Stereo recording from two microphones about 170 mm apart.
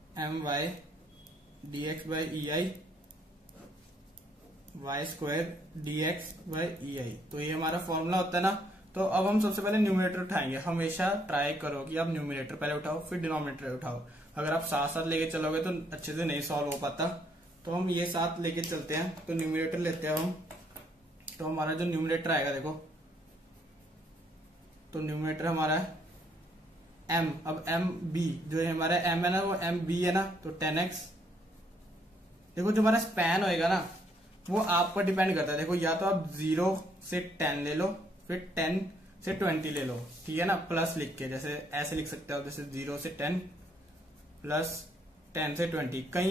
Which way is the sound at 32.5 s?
20° right (ahead or behind).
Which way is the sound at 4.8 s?
25° right (ahead or behind).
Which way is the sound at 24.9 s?
15° right (ahead or behind).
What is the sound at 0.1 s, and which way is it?
Speech, 25° right (ahead or behind).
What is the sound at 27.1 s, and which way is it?
Speech, 15° right (ahead or behind).